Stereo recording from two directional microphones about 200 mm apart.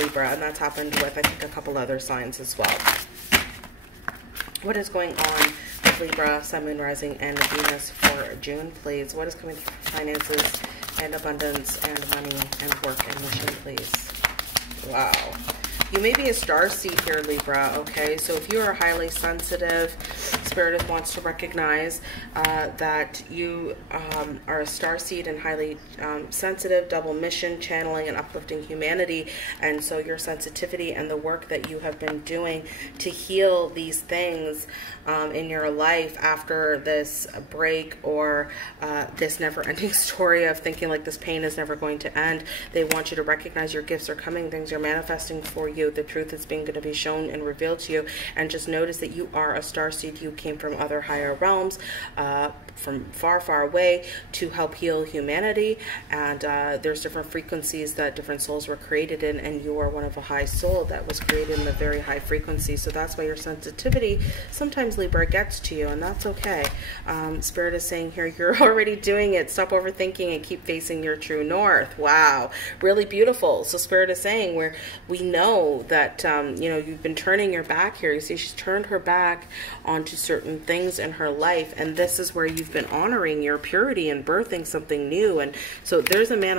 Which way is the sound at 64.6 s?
50° right (ahead or behind).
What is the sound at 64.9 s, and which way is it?
A woman's voice, 50° right (ahead or behind).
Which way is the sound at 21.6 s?
50° right (ahead or behind).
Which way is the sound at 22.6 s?
50° right (ahead or behind).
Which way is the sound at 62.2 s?
50° right (ahead or behind).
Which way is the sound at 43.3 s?
45° right (ahead or behind).